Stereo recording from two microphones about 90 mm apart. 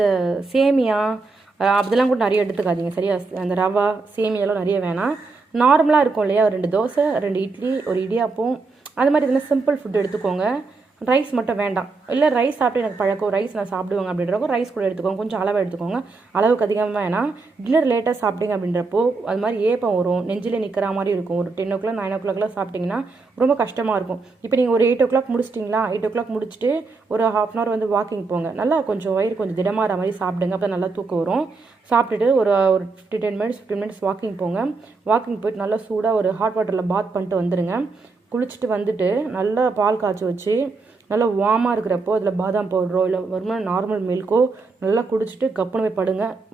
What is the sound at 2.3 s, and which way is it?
A woman's voice, 15° right (ahead or behind).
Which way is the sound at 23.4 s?
20° right (ahead or behind).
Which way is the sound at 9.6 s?
25° right (ahead or behind).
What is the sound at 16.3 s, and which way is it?
A woman's voice, 20° right (ahead or behind).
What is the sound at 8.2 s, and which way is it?
Speech, 5° right (ahead or behind).